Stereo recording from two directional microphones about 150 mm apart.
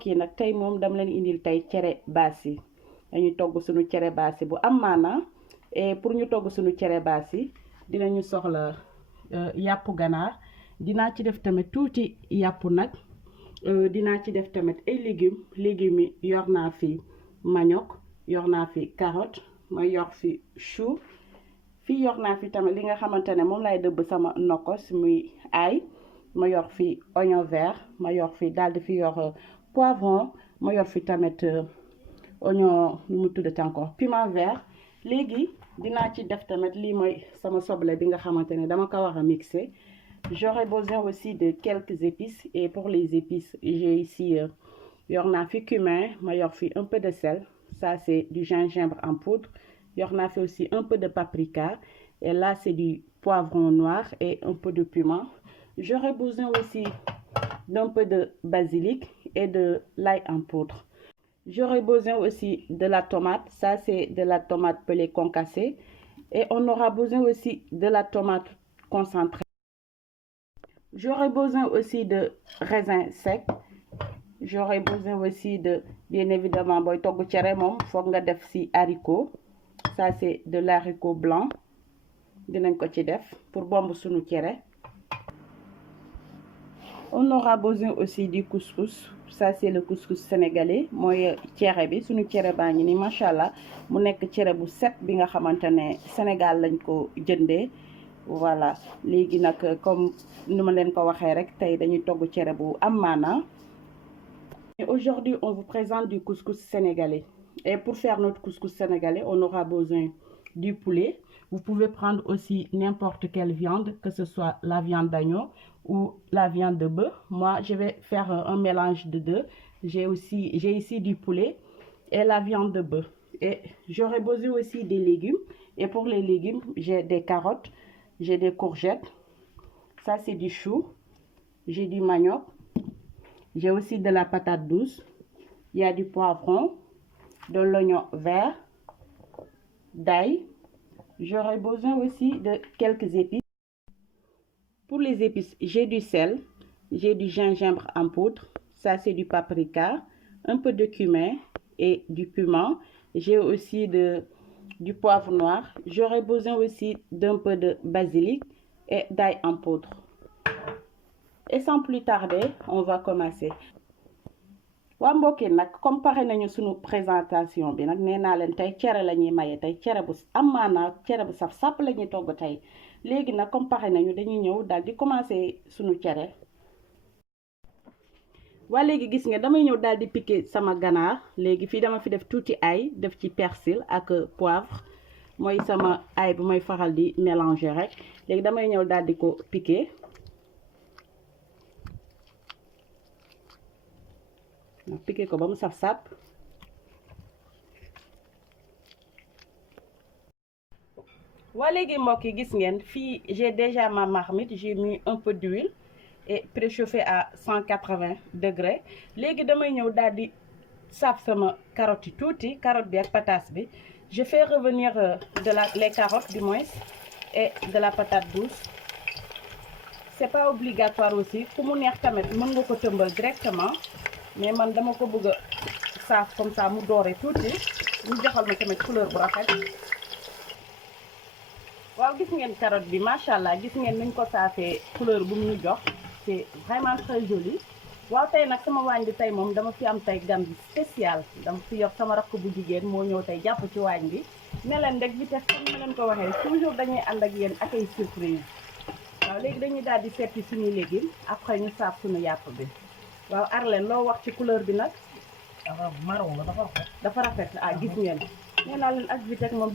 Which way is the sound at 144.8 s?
50° right (ahead or behind).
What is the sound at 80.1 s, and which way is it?
Speech, centre (ahead or behind).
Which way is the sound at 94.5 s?
40° right (ahead or behind).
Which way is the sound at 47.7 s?
45° right (ahead or behind).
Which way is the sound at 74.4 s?
35° right (ahead or behind).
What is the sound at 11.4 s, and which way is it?
A woman's voice, 35° right (ahead or behind).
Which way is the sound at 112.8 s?
35° right (ahead or behind).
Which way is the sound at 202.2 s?
45° left (ahead or behind).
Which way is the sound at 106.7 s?
45° right (ahead or behind).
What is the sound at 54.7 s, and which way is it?
Speech, 60° right (ahead or behind).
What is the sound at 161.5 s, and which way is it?
Speech, 40° right (ahead or behind).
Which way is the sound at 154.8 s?
55° right (ahead or behind).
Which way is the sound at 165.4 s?
50° right (ahead or behind).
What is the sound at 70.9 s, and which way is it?
Speech, 20° right (ahead or behind).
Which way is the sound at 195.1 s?
35° right (ahead or behind).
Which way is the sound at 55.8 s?
45° right (ahead or behind).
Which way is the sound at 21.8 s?
35° right (ahead or behind).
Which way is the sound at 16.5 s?
35° right (ahead or behind).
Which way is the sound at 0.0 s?
40° right (ahead or behind).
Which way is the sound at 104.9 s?
40° right (ahead or behind).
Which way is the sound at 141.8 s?
50° right (ahead or behind).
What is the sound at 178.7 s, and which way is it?
Speech, 40° right (ahead or behind).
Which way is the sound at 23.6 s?
30° right (ahead or behind).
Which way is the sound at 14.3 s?
40° right (ahead or behind).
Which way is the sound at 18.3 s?
45° right (ahead or behind).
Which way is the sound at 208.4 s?
45° left (ahead or behind).